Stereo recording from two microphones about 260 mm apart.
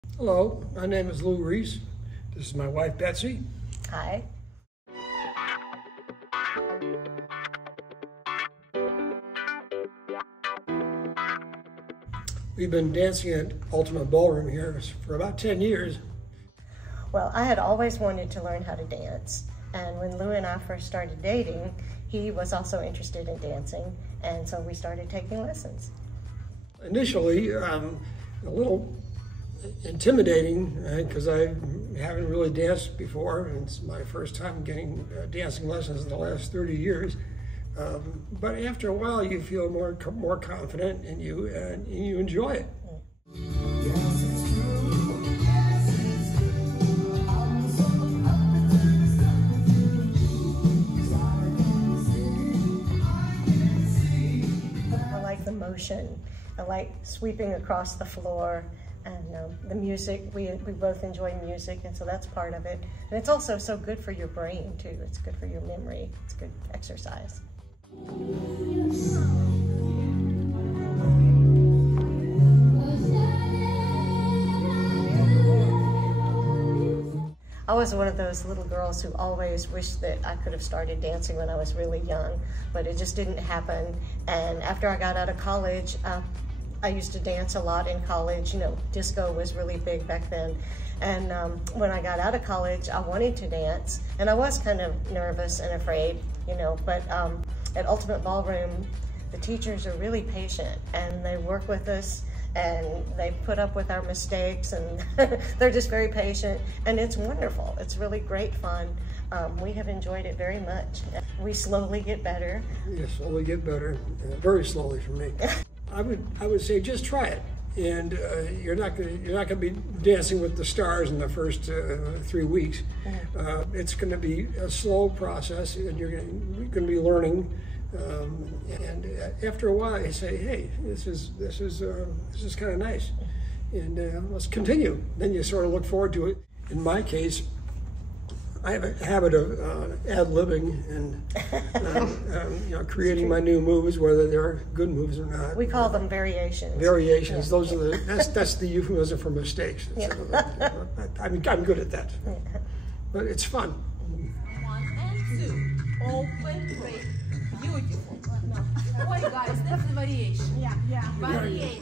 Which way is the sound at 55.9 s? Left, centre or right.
Centre.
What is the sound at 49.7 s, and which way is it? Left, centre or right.
Music, centre.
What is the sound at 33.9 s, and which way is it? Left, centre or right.
A man's voice, centre.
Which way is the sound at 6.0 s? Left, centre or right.
Centre.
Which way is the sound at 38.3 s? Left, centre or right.
Centre.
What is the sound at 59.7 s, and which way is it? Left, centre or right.
A woman's voice, centre.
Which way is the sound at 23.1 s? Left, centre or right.
Centre.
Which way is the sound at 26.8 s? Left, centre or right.
Centre.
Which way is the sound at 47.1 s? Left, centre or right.
Right.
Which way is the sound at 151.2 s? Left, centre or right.
Centre.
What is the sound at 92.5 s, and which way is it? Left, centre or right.
A woman's voice, centre.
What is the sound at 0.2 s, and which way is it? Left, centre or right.
A man's voice, centre.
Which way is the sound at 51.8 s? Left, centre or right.
Centre.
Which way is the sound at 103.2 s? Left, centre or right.
Centre.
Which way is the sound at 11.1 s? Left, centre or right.
Centre.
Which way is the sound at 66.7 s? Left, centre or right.
Centre.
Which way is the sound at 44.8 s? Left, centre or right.
Centre.